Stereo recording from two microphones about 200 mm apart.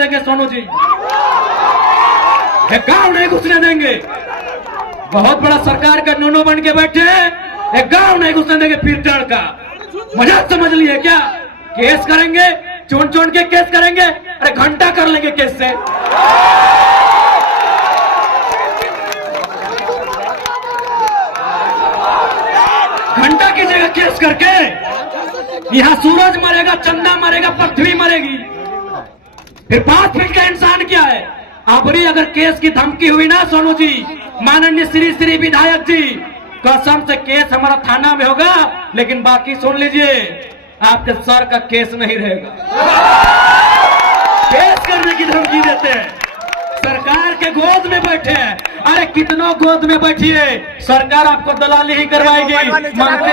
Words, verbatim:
देंगे सोनू जी, गांव नहीं घुसने देंगे। बहुत बड़ा सरकार का नोनो बन के बैठे हैं, गांव नहीं घुसने देंगे। पीरटाड़ का मजाक समझ लिए क्या? केस करेंगे, चुन चुन के केस करेंगे, अरे घंटा कर लेंगे केस से। घंटा कीजिएगा केस करके। यहाँ सूरज मरेगा, चंदा मरेगा, पृथ्वी मरेगी, फिर पांच फीट का इंसान क्या है? अबरी अगर केस की धमकी हुई ना सोनू जी, माननीय श्री श्री विधायक जी, कसम से केस हमारा थाना में होगा, लेकिन बाकी सुन लीजिए, आपके सर का केस नहीं रहेगा। केस करने की धमकी देते हैं, सरकार के गोद में बैठे हैं। अरे कितनों गोद में बैठिए, सरकार आपको दलाली ही करवाएगी।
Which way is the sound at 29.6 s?
55° right (ahead or behind).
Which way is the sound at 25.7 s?
50° right (ahead or behind).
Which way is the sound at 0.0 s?
55° right (ahead or behind).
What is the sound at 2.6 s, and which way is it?
A man's voice, 55° right (ahead or behind).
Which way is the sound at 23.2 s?
55° right (ahead or behind).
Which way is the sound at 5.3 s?
55° right (ahead or behind).